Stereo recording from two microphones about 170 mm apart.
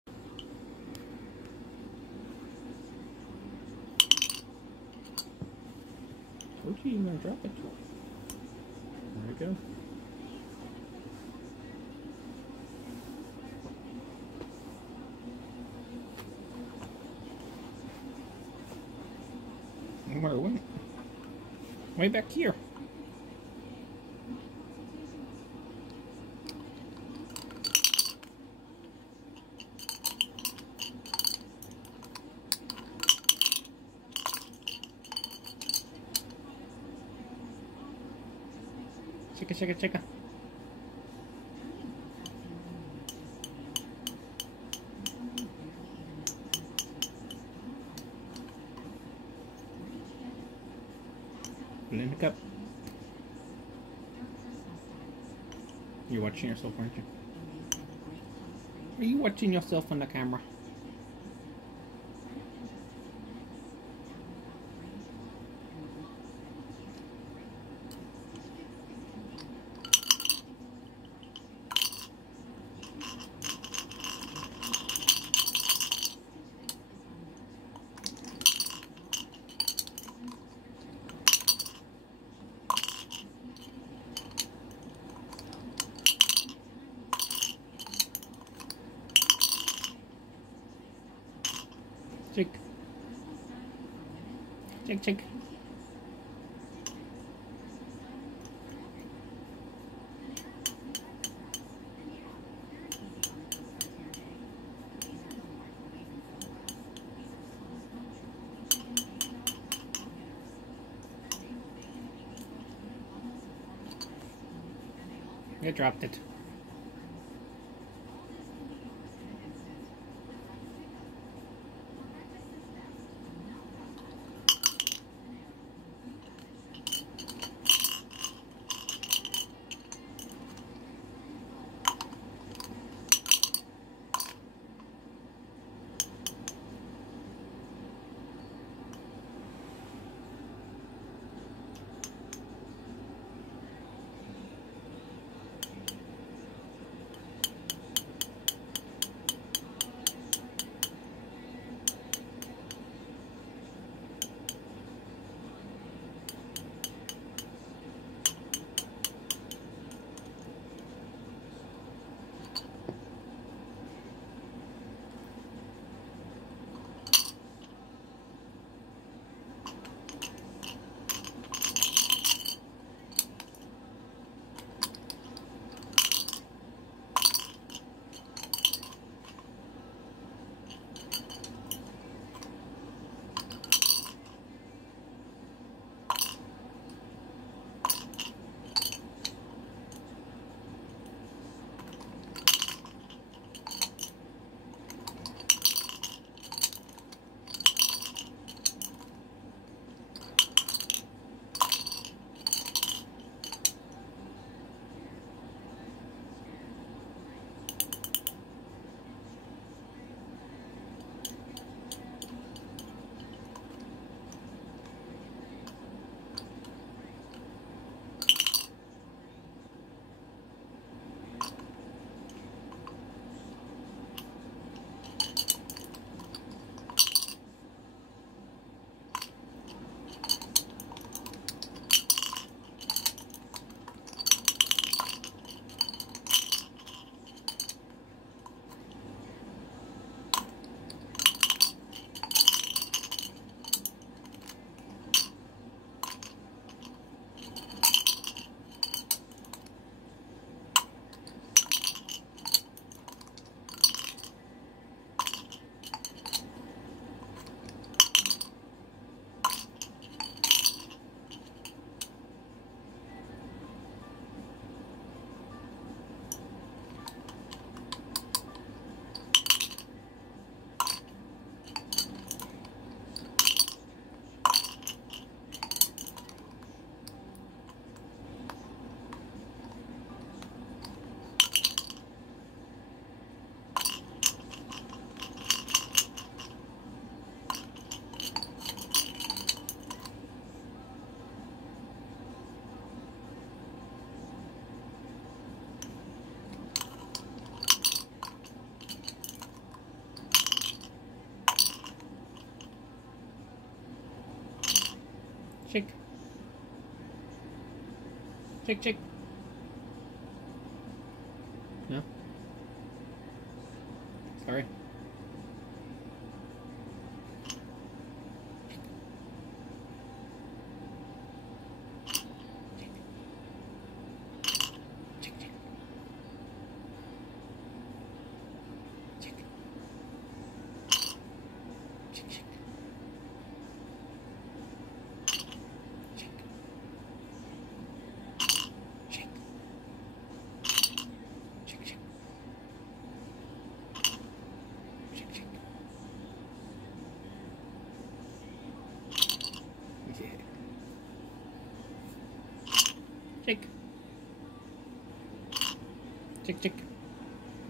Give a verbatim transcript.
Where'd you even drop it? There we go. Where it went? Way back here. Check it, check it, check it. Put it in the cup. You're watching yourself, aren't you? Are you watching yourself on the camera? Check. Check, check. I dropped it. Check. Check, check. No? Sorry. Check. Check, check.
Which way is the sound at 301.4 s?
Centre (ahead or behind).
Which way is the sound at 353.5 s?
60° right (ahead or behind).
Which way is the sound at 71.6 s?
Centre (ahead or behind).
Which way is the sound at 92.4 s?
55° right (ahead or behind).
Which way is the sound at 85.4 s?
Centre (ahead or behind).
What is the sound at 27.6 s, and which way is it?
Clink, centre (ahead or behind).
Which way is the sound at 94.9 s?
55° right (ahead or behind).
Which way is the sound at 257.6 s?
5° right (ahead or behind).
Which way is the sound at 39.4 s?
55° right (ahead or behind).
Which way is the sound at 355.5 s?
5° left (ahead or behind).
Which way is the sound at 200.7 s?
10° right (ahead or behind).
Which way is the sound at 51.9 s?
55° right (ahead or behind).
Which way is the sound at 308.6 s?
50° right (ahead or behind).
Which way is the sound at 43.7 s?
5° right (ahead or behind).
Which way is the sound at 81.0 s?
5° right (ahead or behind).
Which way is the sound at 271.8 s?
5° left (ahead or behind).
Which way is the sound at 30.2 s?
5° left (ahead or behind).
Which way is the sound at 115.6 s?
60° right (ahead or behind).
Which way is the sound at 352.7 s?
5° left (ahead or behind).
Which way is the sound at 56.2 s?
55° right (ahead or behind).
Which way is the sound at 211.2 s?
10° right (ahead or behind).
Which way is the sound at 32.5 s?
5° left (ahead or behind).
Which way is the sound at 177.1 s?
5° right (ahead or behind).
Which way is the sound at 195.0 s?
5° right (ahead or behind).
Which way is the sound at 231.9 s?
Centre (ahead or behind).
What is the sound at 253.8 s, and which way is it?
Clink, 5° right (ahead or behind).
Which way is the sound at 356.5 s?
65° right (ahead or behind).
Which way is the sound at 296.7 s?
Centre (ahead or behind).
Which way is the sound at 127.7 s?
10° right (ahead or behind).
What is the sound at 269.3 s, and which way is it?
Clink, 5° right (ahead or behind).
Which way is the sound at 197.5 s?
5° right (ahead or behind).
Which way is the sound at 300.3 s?
Centre (ahead or behind).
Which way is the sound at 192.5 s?
5° right (ahead or behind).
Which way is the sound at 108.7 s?
10° right (ahead or behind).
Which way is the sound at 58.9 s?
55° right (ahead or behind).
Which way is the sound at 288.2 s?
Centre (ahead or behind).